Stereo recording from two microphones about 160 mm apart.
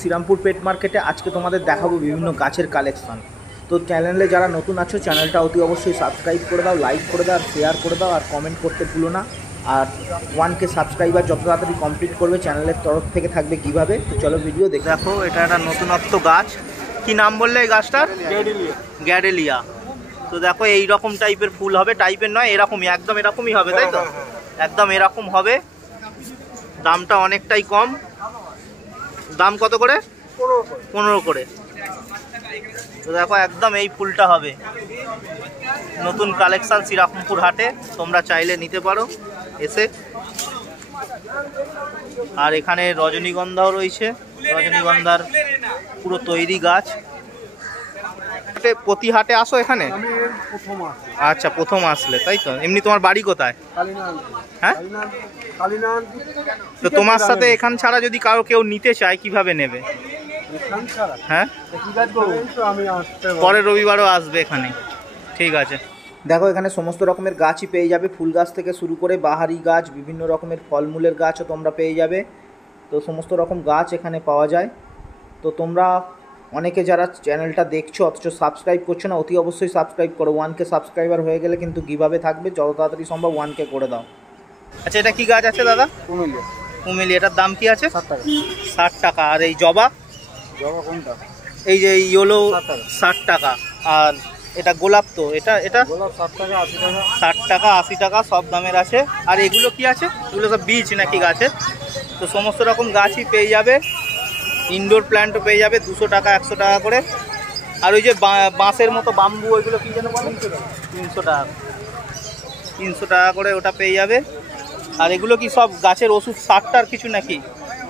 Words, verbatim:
শ্রীরামপুর পেট মার্কেটে আজকে তোমাদের দেখাবো বিভিন্ন গাছের কালেকশন। তো চ্যানেলে যারা নতুন আছো চ্যানেলটা অতি অবশ্যই সাবস্ক্রাইব করে দাও, লাইক করে দাও, আর শেয়ার করে দাও, আর কমেন্ট করতে ভুলো না। আর ওয়ান কে সাবস্ক্রাইবার যত তাড়াতাড়ি কমপ্লিট করবে চ্যানেলের তরফ থেকে থাকবে কীভাবে। তো চলো ভিডিও দেখে দেখো। এটা একটা নতুনত্ব গাছ, কি নাম বললে এই গাছটার? গ্যাডেলিয়া। গ্যাডেলিয়া। তো দেখো এই রকম টাইপের ফুল হবে, টাইপের নয় এরকমই, একদম এরকমই হবে, তাই তো? একদম এরকম হবে। দামটা অনেকটাই কম। দাম কত করে? পনেরো করে। তো দেখো একদম এই ফুলটা হবে, নতুন কালেকশন শ্রীরামপুর হাটে, তোমরা চাইলে নিতে পারো এসে। আর এখানে রজনীগন্ধাও রয়েছে, রজনীগন্ধার পুরো তৈরি গাছ। প্রতি হাটে আসো এখানে? আচ্ছা, প্রথম আসলে, তাই তো? এমনি তোমার বাড়ি কোথায়? হ্যাঁ, তো তোমার সাথে এখান ছাড়া যদি কারো কেউ নিতে চায় কিভাবে নেবে? হ্যাঁ, পরের রবিবারও আসবে এখানে, ঠিক আছে। দেখো এখানে সমস্ত রকমের গাছই পেয়ে যাবে, ফুল গাছ থেকে শুরু করে বাহারি গাছ, বিভিন্ন রকমের ফলমূলের গাছও তোমরা পেয়ে যাবে। তো সমস্ত রকম গাছ এখানে পাওয়া যায়। তো তোমরা অনেকে যারা চ্যানেলটা দেখছো অথচ সাবস্ক্রাইব করছো না, অতি অবশ্যই সাবস্ক্রাইব করো। ওয়ান কে সাবস্ক্রাইবার হয়ে গেলে কিন্তু কীভাবে থাকবে, যত তাড়াতাড়ি সম্ভব ওয়ান কে করে দাও। আচ্ছা, এটা কি গাছ আছে দাদা? কুমিলি। কুমিলি, এটার দাম কি আছে? ষাট টাকা। ষাট টাকা। আর এই জবা? জবা কোনটা? এই যে ইয়েলো, ষাট টাকা। আর এটা গোলাপ, তো এটা এটা গোলাপ ষাট টাকা, আশি টাকা। ষাট টাকা, আশি টাকা, সব দামের আছে। আর এগুলো কি আছে? এগুলো সব বীজ নাকি গাছের? তো সমস্ত রকম গাছই পেয়ে যাবে, ইনডোর প্ল্যান্টও পেয়ে যাবে, দুশো টাকা, একশো টাকা করে। আর ওই যে বাঁশের মতো বাম্বু, ওইগুলো কি যেন বলেন? তিনশো টাকা। তিনশো টাকা করে ওটা পেয়ে যাবে। আর এগুলো কি সব গাছের ওষুধ, সারটার কিছু নাকি?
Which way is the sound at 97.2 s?
5° left (ahead or behind).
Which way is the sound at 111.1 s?
15° right (ahead or behind).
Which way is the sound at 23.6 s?
5° left (ahead or behind).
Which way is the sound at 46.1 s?
5° left (ahead or behind).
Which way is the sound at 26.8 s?
5° left (ahead or behind).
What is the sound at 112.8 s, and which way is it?
Speech, 5° left (ahead or behind).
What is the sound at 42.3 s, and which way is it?
Speech, 10° left (ahead or behind).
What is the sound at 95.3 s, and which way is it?
Speech, 5° left (ahead or behind).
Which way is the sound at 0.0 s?
Centre (ahead or behind).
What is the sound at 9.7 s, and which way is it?
A man's voice, centre (ahead or behind).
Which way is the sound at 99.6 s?
Centre (ahead or behind).